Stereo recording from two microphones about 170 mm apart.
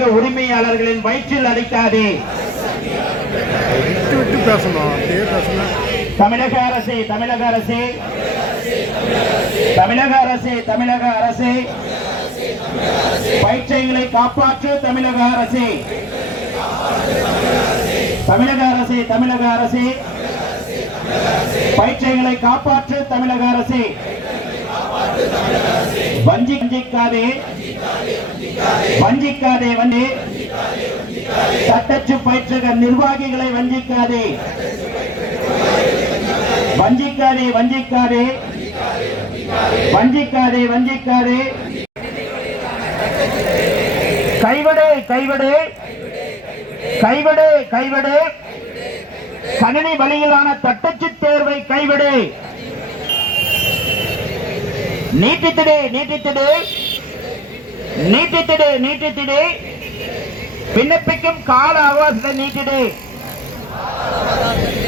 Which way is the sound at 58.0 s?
25° right (ahead or behind).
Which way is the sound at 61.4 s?
15° right (ahead or behind).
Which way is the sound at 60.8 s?
30° right (ahead or behind).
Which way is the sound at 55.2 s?
30° right (ahead or behind).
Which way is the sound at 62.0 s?
25° right (ahead or behind).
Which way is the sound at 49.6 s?
35° right (ahead or behind).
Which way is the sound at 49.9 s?
45° right (ahead or behind).